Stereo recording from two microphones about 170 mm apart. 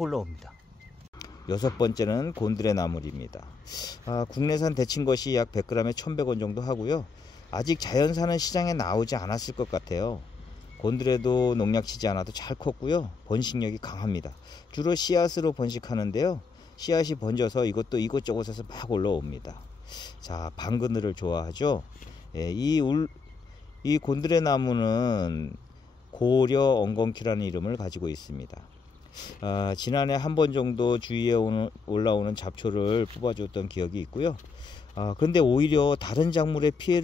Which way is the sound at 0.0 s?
Centre (ahead or behind).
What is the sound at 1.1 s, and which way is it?
Speech, 20° left (ahead or behind).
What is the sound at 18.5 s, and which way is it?
Speech, 25° left (ahead or behind).